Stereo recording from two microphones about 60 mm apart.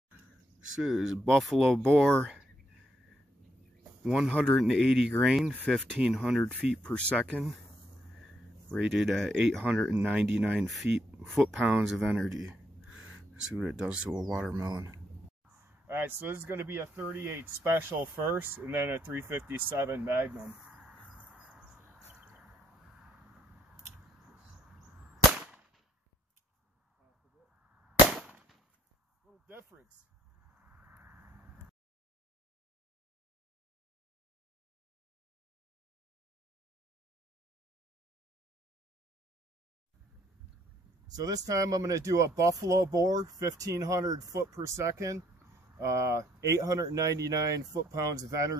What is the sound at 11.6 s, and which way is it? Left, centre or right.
Speech, right.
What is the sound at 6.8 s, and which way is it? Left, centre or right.
Speech, centre.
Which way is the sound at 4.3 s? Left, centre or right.
Left.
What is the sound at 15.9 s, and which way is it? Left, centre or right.
Speech, right.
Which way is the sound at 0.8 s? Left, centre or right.
Centre.